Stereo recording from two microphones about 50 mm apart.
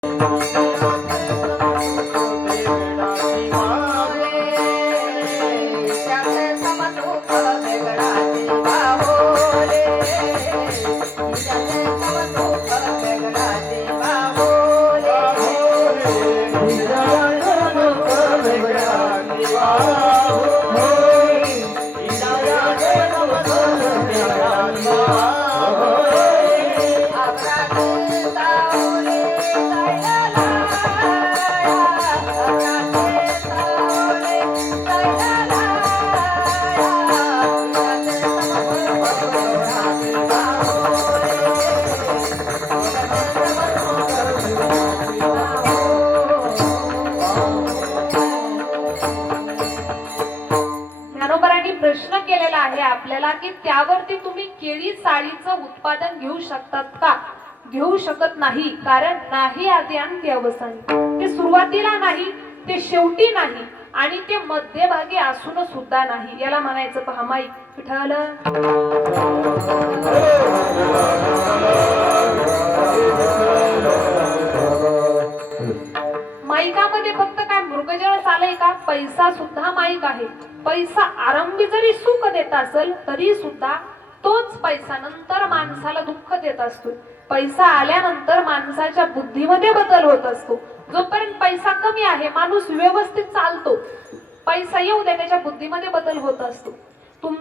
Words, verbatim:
प्रश्न केलेला आहे आपल्याला की त्यावरती तुम्ही केळी साळीचं उत्पादन घेऊ शकतात का? घेऊ शकत नाही, कारण नाही आधी अंती अवसान. ते सुरुवातीला नाही, ते शेवटी नाही आणि ते मध्यभागी असून सुद्धा नाही. याला म्हणायचं पहा माई विठ्ठल. माईकामध्ये फक्त काय मृगजळ चालेल का? पैसा सुद्धा माईक आहे. पैसा आरंभी जरी सुख देत असेल तरी सुद्धा तोच पैसा नंतर माणसाला दुःख देत असतो. पैसा आल्यानंतर माणसाच्या बुद्धीमध्ये बदल होत असतो. जोपर्यंत पैसा कमी आहे माणूस व्यवस्थित चालतो, पैसा येऊ दे त्याच्या बुद्धीमध्ये बदल होत असतो.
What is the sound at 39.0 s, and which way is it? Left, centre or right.
Music, right.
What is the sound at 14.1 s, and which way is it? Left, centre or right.
Music, right.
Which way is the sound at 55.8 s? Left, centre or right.
Right.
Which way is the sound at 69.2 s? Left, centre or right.
Right.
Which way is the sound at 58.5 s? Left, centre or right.
Right.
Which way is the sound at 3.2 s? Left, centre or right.
Right.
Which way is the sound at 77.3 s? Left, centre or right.
Right.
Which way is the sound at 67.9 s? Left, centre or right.
Right.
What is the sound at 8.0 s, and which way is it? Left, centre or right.
Music, right.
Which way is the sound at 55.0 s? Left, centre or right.
Right.